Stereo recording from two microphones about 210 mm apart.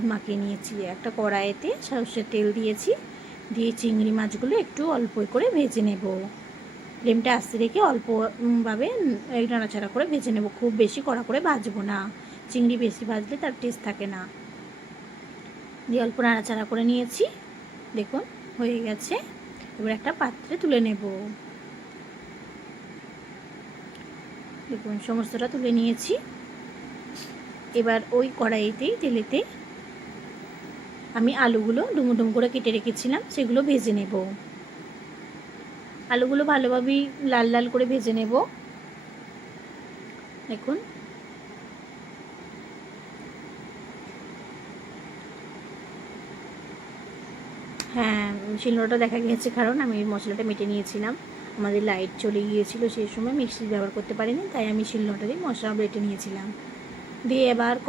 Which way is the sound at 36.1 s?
Centre (ahead or behind).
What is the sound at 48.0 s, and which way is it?
A woman's voice, 5° right (ahead or behind).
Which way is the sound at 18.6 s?
Centre (ahead or behind).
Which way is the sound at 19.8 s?
Centre (ahead or behind).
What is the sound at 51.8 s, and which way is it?
A woman's voice, 5° right (ahead or behind).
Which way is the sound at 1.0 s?
5° right (ahead or behind).